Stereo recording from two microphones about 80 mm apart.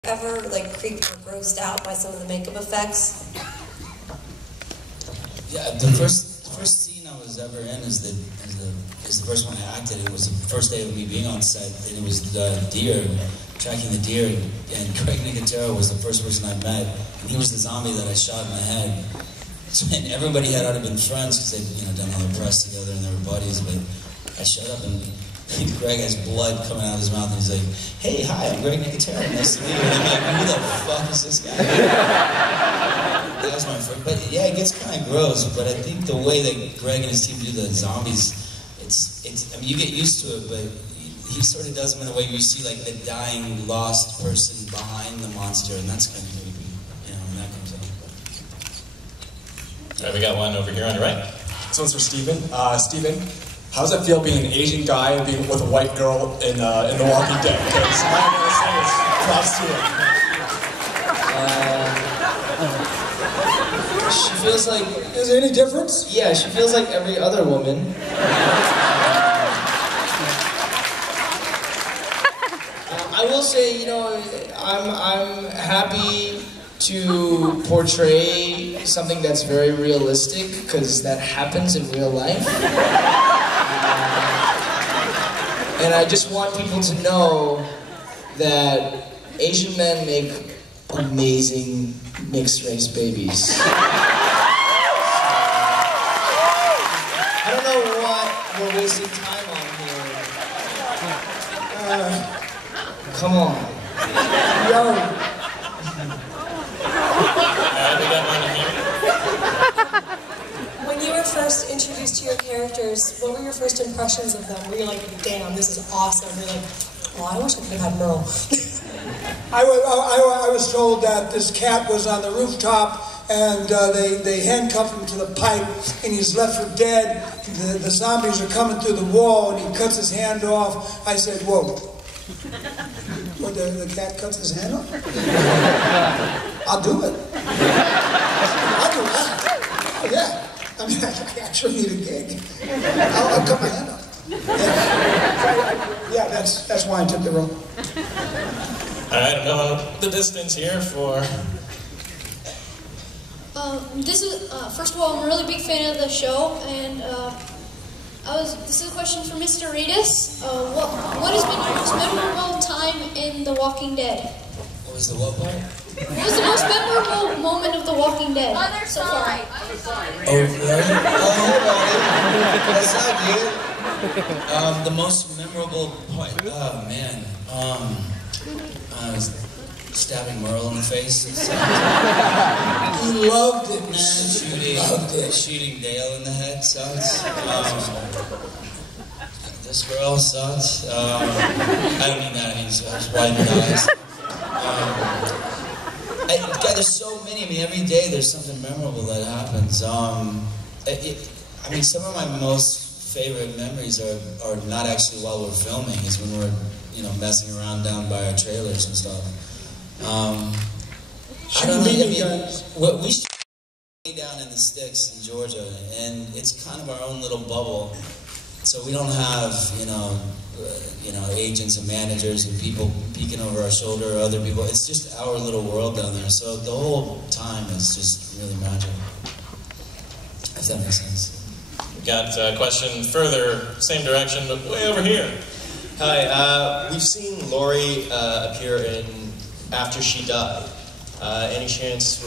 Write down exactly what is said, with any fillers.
Ever like creeped or grossed out by some of the makeup effects? Yeah, the first the first scene I was ever in is the is the is the first one I acted. It was the first day of me being on set, and it was the deer, tracking the deer, and Craig Nicotero was the first person I met, and he was the zombie that I shot in the head. So, and everybody had already been friends because they'd you know done all their press together and they were buddies, but I showed up and Greg has blood coming out of his mouth and he's like, "Hey, hi, I'm Greg Nicotero, nice to meet you." And I'm like, "Who the fuck is this guy?" That was my first, but yeah, it gets kind of gross, but I think the way that Greg and his team do the zombies, it's, it's, I mean, you get used to it, but he, he sort of does them in a way where you see like the dying, lost person behind the monster, and that's kind of creepy, you know, when that comes out. All right, we got one over here on your right. This one's for Steven. Uh, Steven, how does it feel being an Asian guy and being with a white girl in, uh, in The Walking Dead? Because all I'm going to say is props to it. Uh, she feels like... Is there any difference? Yeah, she feels like every other woman. uh, I will say, you know, I'm, I'm happy to portray something that's very realistic, because that happens in real life. And I just want people to know that Asian men make amazing mixed race babies. So, I don't know what we're wasting time on here. Uh, come on. Yo. When you were first introduced to your characters, what were your first impressions of them? Were you like, damn, this is awesome? Were you like, oh, I wish I could have had Merle. I, I, I was told that this cat was on the rooftop and uh, they, they handcuffed him to the pipe and he's left for dead. The, the zombies are coming through the wall and he cuts his hand off. I said, whoa. What, the, the cat cuts his hand off? I'll do it. I'll do that. Oh, yeah. I mean, I actually need a gig. I'll, I'll cut my hand off. Yeah, that's, that's why I took the role. All right, I'm going the distance here for... Um, this is, uh, first of all, I'm a really big fan of the show, and uh, I was, this is a question for Mister Reedus. Uh, what, what has been your most memorable time in The Walking Dead? What was the what part? What was the most memorable moment of The Walking Dead? Other so side. Far? Other side. Oh, really? Oh, that's not good. Um, the most memorable part, oh man. Um, I was stabbing Merle in the face. He loved it, man. Shooting, loved it. Shooting Dale in the head sucks. Um, this girl sucks. Um, I don't mean that. I mean, I was wiping eyes. Um, I, God, there's so many. I mean, every day there's something memorable that happens. Um, it, it, I mean, some of my most favorite memories are, are not actually while we're filming, is when we're, you know, messing around down by our trailers and stuff. Um, I don't know, I mean, what we stay down in the sticks in Georgia, and it's kind of our own little bubble. So we don't have, you know, uh, you know, agents and managers and people peeking over our shoulder or other people. It's just our little world down there. So the whole time is just really magical. If that makes sense. Got a question further, same direction, but way over here. Hi, uh, we've seen Laurie uh, appear in After She Died. Uh, any chance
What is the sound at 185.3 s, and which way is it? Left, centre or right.
A man's voice, left.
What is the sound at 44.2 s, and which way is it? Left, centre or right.
A man's voice, centre.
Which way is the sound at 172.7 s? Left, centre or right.
Centre.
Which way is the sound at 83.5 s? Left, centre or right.
Centre.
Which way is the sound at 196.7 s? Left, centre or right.
Centre.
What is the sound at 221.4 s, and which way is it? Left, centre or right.
A man's voice, centre.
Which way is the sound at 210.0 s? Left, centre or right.
Centre.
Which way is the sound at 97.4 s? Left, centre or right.
Centre.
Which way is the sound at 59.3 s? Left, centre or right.
Centre.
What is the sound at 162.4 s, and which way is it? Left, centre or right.
A woman's voice, centre.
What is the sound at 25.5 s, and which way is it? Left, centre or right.
Speech, centre.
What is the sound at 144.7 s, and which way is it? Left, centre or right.
Speech, centre.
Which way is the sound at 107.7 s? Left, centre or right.
Centre.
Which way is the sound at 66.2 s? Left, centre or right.
Centre.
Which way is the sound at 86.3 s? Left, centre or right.
Left.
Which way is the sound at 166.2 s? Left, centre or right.
Centre.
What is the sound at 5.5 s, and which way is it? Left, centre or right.
A man's voice, centre.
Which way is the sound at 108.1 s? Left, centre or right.
Centre.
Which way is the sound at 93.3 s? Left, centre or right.
Centre.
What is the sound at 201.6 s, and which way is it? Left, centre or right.
A man's voice, centre.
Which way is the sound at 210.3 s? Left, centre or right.
Centre.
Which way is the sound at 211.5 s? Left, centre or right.
Centre.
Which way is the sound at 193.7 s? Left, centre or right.
Centre.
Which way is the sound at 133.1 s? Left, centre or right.
Centre.